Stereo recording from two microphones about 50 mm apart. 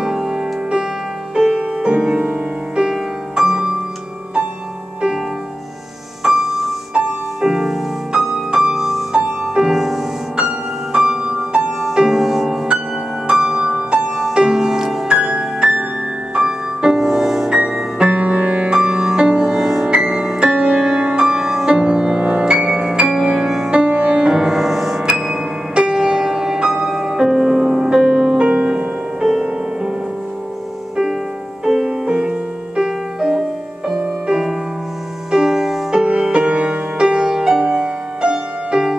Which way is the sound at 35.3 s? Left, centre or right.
Centre.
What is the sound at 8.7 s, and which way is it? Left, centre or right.
Music, centre.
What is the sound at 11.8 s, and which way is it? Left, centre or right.
Music, centre.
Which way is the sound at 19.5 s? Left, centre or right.
Centre.